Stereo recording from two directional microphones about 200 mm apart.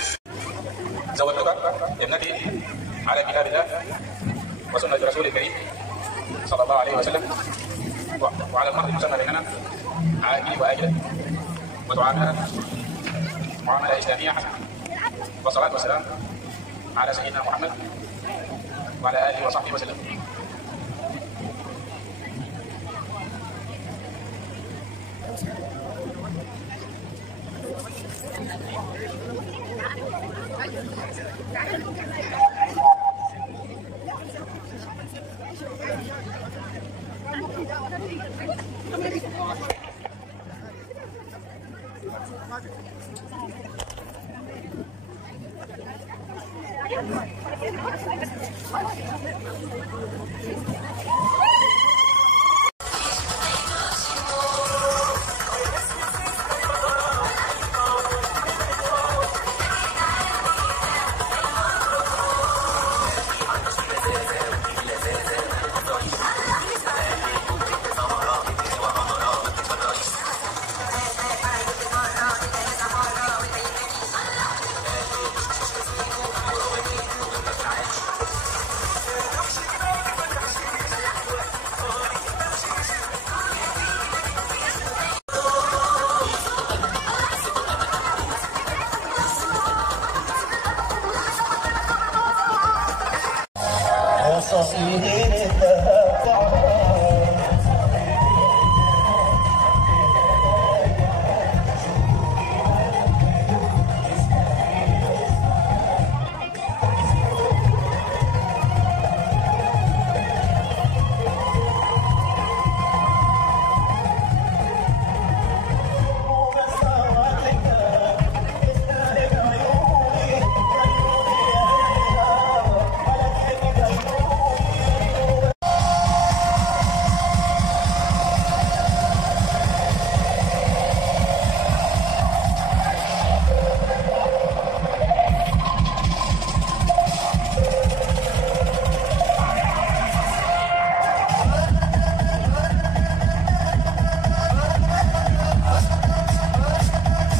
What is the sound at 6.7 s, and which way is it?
A man's voice, 25° right (ahead or behind).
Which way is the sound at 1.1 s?
25° right (ahead or behind).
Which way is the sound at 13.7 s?
30° right (ahead or behind).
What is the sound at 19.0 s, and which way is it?
A man's voice, 25° right (ahead or behind).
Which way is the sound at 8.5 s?
25° right (ahead or behind).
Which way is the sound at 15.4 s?
25° right (ahead or behind).